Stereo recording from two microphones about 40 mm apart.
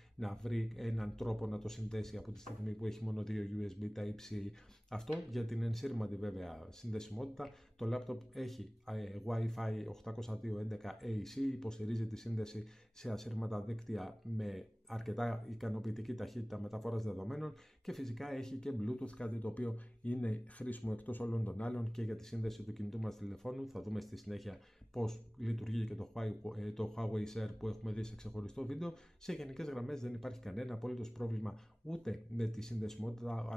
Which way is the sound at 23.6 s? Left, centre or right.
Centre.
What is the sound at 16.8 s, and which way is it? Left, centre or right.
Speech, centre.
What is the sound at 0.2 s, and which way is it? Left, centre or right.
A man's voice, centre.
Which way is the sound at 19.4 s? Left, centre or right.
Left.